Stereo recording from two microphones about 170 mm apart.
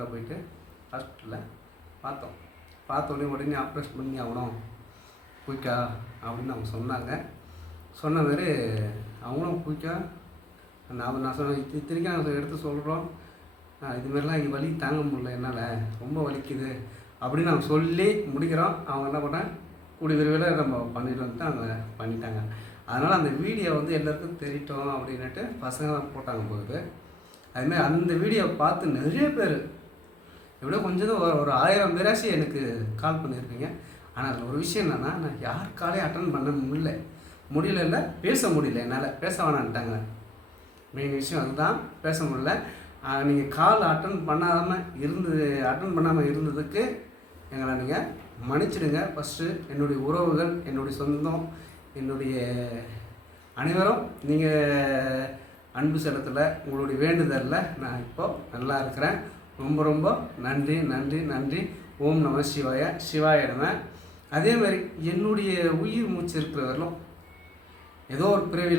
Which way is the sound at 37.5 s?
15° right (ahead or behind).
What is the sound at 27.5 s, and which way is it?
A man's voice, 15° right (ahead or behind).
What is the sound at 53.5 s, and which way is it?
Speech, 15° right (ahead or behind).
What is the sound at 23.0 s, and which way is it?
A man's voice, 15° right (ahead or behind).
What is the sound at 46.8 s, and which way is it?
Speech, 15° right (ahead or behind).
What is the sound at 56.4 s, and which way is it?
Speech, 15° right (ahead or behind).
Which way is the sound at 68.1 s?
15° right (ahead or behind).